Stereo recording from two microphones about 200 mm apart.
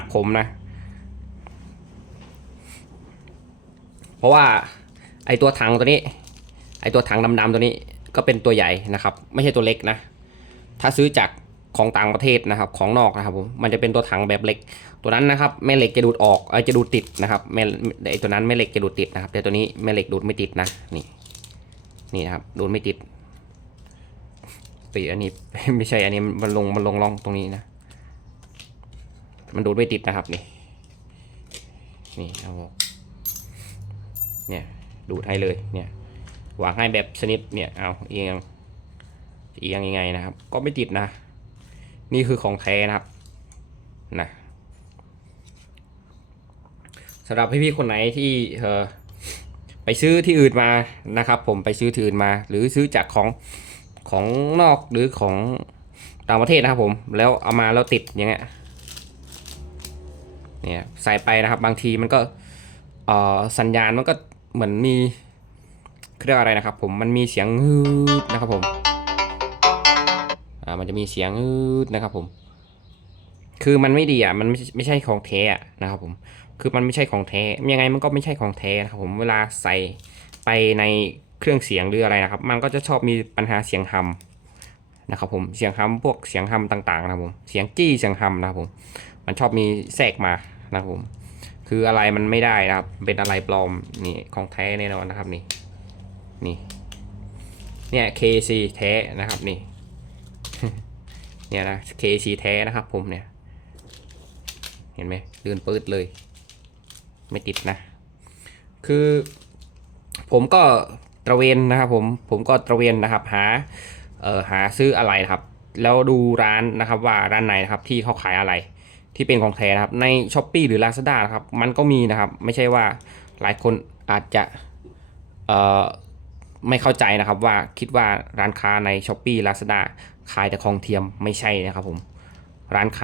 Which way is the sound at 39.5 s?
45° right (ahead or behind).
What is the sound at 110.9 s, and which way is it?
Speech, 50° right (ahead or behind).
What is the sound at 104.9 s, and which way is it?
Speech, 55° right (ahead or behind).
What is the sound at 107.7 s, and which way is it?
Speech, 50° right (ahead or behind).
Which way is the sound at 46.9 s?
55° right (ahead or behind).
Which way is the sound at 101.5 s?
55° right (ahead or behind).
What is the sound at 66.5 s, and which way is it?
Speech, 50° right (ahead or behind).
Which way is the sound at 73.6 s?
50° right (ahead or behind).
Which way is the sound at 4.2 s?
55° right (ahead or behind).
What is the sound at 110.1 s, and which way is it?
Speech, 55° right (ahead or behind).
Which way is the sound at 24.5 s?
50° right (ahead or behind).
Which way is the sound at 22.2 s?
50° right (ahead or behind).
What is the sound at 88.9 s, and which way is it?
Speech, 50° right (ahead or behind).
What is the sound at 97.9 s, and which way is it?
Speech, 55° right (ahead or behind).